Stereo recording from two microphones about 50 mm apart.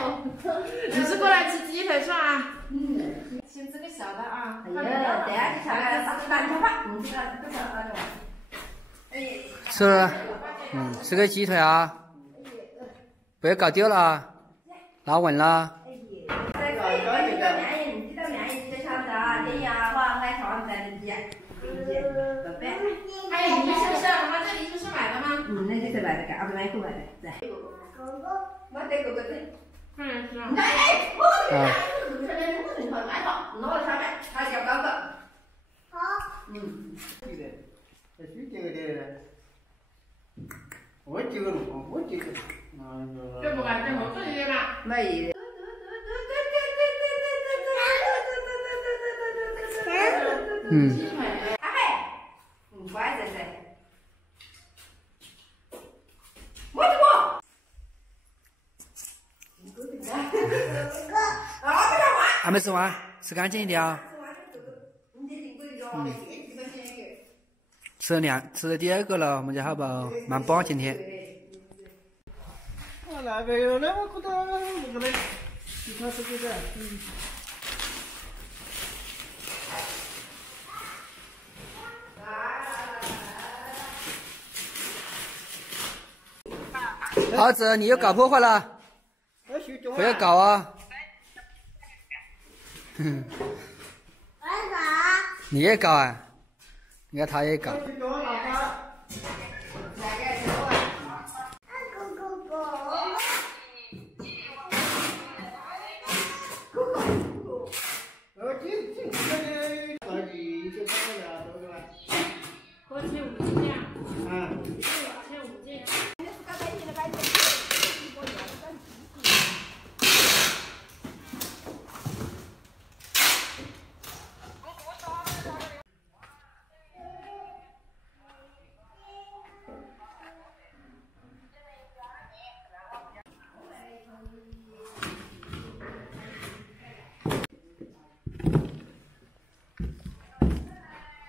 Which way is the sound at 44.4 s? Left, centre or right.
Centre.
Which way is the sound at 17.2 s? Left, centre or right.
Right.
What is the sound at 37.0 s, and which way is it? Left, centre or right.
Speech, right.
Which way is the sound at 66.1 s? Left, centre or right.
Right.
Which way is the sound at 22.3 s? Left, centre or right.
Centre.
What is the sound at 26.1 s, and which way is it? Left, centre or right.
A woman's voice, centre.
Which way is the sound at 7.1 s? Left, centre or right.
Right.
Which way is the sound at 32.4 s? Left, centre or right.
Right.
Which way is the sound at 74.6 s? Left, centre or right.
Centre.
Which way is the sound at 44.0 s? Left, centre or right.
Right.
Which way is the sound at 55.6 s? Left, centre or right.
Centre.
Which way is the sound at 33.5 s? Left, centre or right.
Right.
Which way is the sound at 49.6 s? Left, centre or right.
Centre.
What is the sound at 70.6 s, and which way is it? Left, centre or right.
A man's voice, right.